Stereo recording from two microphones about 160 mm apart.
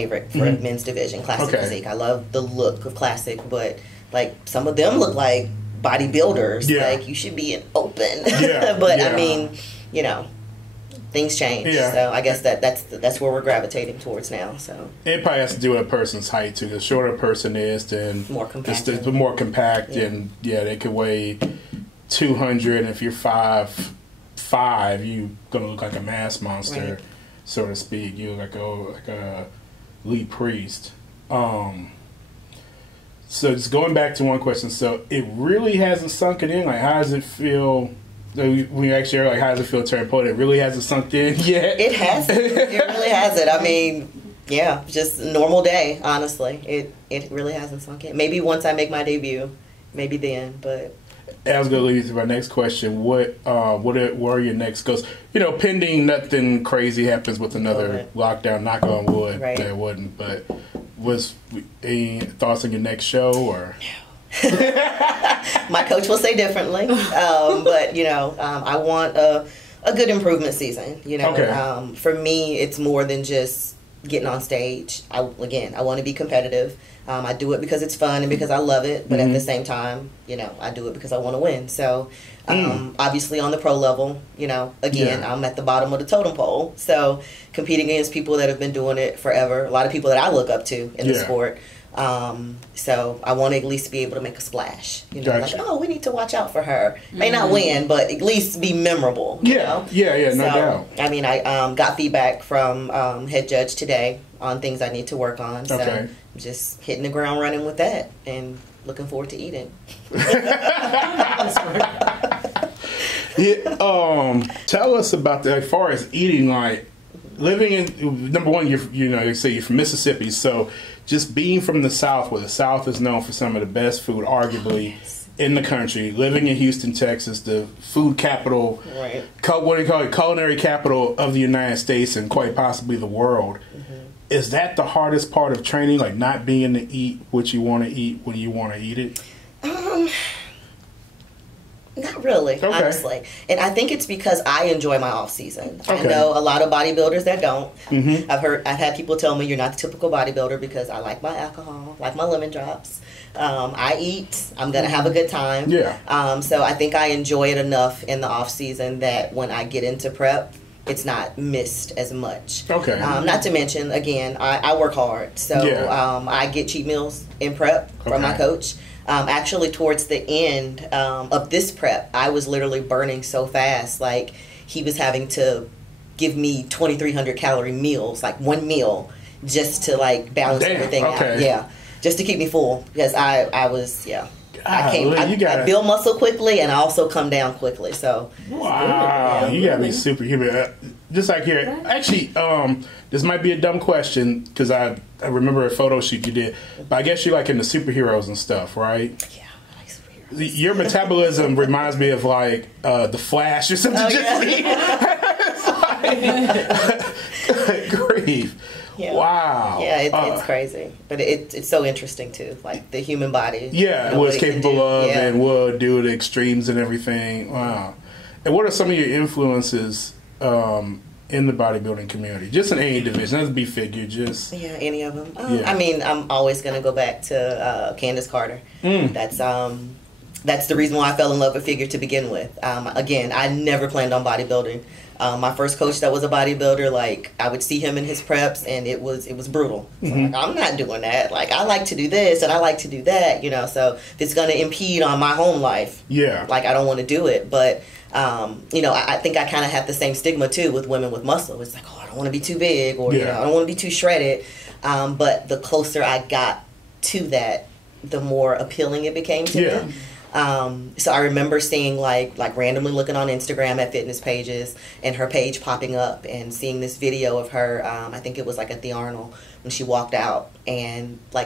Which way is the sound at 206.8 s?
25° left (ahead or behind).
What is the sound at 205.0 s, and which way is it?
Chuckle, 30° left (ahead or behind).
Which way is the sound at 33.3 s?
30° left (ahead or behind).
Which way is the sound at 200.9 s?
30° left (ahead or behind).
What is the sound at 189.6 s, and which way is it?
Speech, 30° left (ahead or behind).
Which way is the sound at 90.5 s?
Centre (ahead or behind).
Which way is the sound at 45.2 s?
Centre (ahead or behind).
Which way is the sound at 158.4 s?
Centre (ahead or behind).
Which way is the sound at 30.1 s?
30° left (ahead or behind).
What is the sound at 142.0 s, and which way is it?
A woman's voice, centre (ahead or behind).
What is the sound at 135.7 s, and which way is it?
Speech, 30° left (ahead or behind).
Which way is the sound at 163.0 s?
Centre (ahead or behind).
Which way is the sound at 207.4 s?
30° left (ahead or behind).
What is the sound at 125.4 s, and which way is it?
Speech, 30° left (ahead or behind).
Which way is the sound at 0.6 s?
Centre (ahead or behind).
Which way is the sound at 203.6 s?
30° left (ahead or behind).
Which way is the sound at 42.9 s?
Centre (ahead or behind).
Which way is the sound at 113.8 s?
25° left (ahead or behind).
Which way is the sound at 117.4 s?
30° left (ahead or behind).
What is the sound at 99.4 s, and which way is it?
A woman's voice, 30° left (ahead or behind).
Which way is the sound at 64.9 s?
Centre (ahead or behind).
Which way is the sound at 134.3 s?
30° left (ahead or behind).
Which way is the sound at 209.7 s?
Centre (ahead or behind).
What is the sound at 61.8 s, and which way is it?
Speech, 30° left (ahead or behind).